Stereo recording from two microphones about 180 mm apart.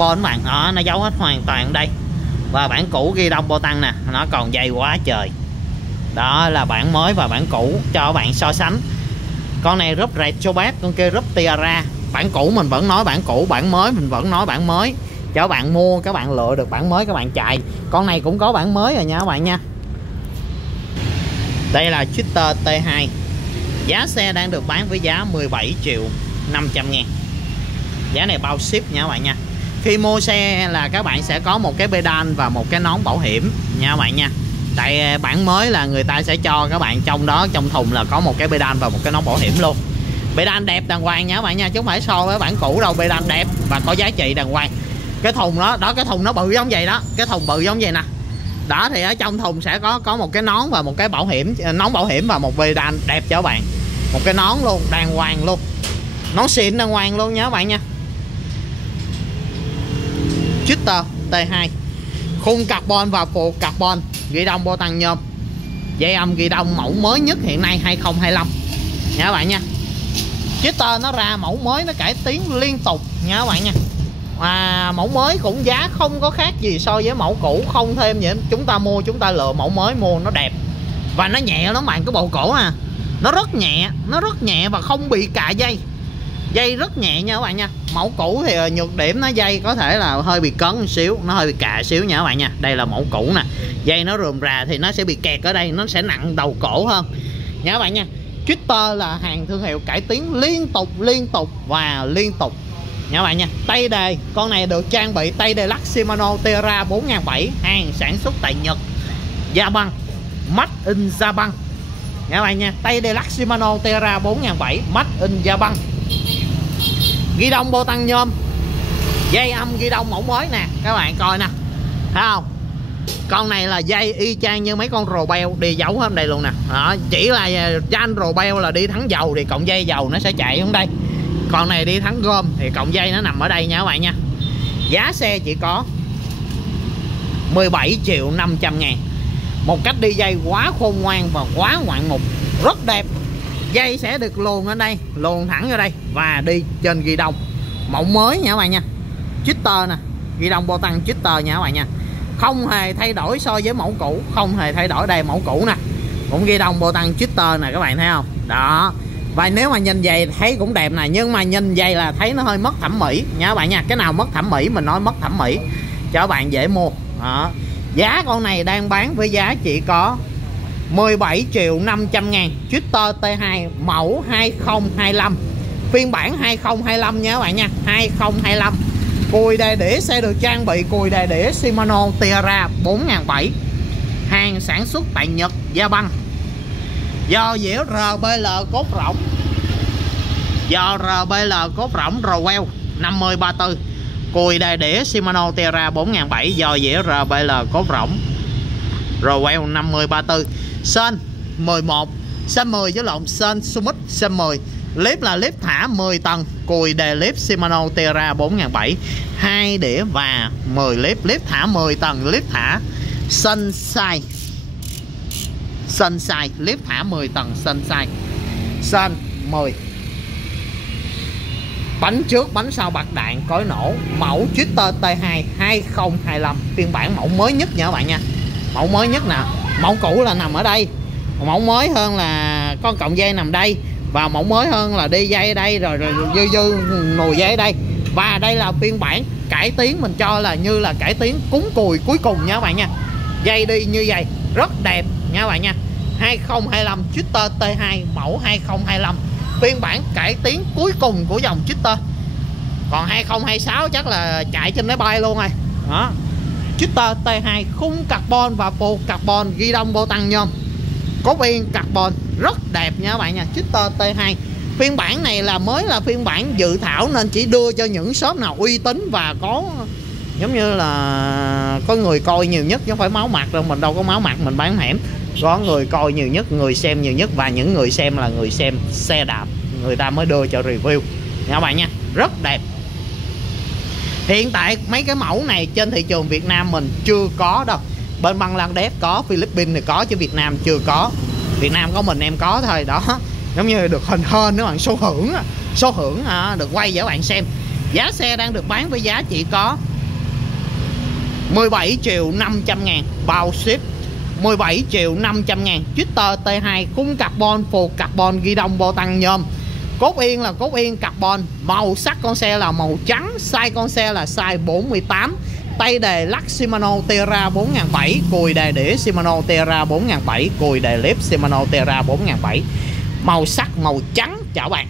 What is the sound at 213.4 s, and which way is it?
A woman's voice, 20° left (ahead or behind).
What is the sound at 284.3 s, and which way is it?
Speech, 5° left (ahead or behind).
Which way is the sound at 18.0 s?
10° right (ahead or behind).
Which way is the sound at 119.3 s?
Centre (ahead or behind).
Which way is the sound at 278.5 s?
10° left (ahead or behind).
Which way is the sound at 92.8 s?
Centre (ahead or behind).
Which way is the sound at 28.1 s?
5° right (ahead or behind).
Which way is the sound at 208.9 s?
Centre (ahead or behind).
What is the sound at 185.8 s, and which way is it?
Speech, 5° left (ahead or behind).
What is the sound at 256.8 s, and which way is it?
Speech, 5° right (ahead or behind).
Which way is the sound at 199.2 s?
15° left (ahead or behind).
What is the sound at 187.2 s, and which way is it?
Speech, 5° left (ahead or behind).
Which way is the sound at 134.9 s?
15° left (ahead or behind).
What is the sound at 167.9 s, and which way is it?
Speech, 5° left (ahead or behind).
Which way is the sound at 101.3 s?
10° left (ahead or behind).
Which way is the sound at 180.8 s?
15° left (ahead or behind).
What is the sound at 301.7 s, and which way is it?
A woman's voice, 5° left (ahead or behind).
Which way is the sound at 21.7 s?
Centre (ahead or behind).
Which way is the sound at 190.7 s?
10° left (ahead or behind).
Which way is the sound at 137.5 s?
10° left (ahead or behind).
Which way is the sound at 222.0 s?
5° left (ahead or behind).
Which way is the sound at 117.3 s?
5° left (ahead or behind).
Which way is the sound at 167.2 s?
15° right (ahead or behind).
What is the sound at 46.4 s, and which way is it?
Speech, 5° left (ahead or behind).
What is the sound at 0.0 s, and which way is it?
Speech, 10° left (ahead or behind).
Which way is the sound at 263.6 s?
15° left (ahead or behind).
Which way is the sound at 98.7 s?
15° left (ahead or behind).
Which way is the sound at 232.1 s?
Centre (ahead or behind).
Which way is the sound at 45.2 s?
15° left (ahead or behind).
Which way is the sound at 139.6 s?
Centre (ahead or behind).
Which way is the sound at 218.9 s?
5° left (ahead or behind).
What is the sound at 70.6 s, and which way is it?
Speech, 5° left (ahead or behind).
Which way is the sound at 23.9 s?
5° left (ahead or behind).